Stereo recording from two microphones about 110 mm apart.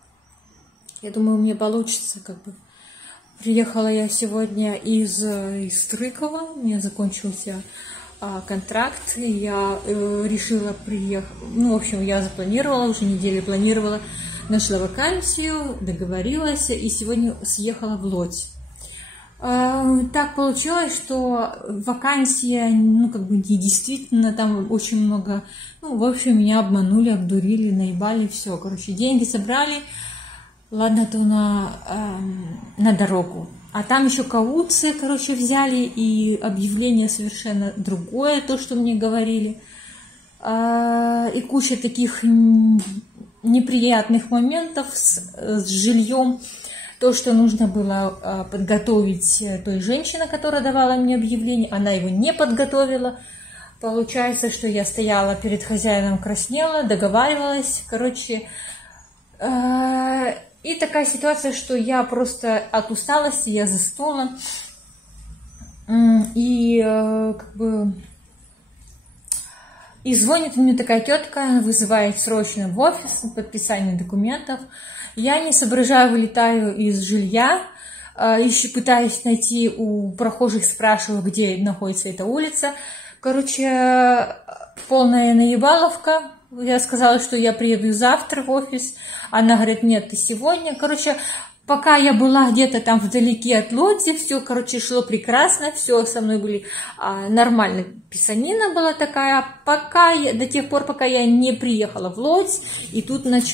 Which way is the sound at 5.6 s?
20° left (ahead or behind).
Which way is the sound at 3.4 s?
40° left (ahead or behind).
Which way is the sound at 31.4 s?
50° left (ahead or behind).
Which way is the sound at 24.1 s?
55° left (ahead or behind).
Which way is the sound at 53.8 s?
15° left (ahead or behind).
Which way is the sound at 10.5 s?
40° left (ahead or behind).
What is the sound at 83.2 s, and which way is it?
Speech, centre (ahead or behind).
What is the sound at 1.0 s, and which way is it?
A woman's voice, 30° left (ahead or behind).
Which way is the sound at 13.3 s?
25° left (ahead or behind).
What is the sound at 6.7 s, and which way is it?
A woman's voice, 40° left (ahead or behind).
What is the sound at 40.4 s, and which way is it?
Speech, 35° left (ahead or behind).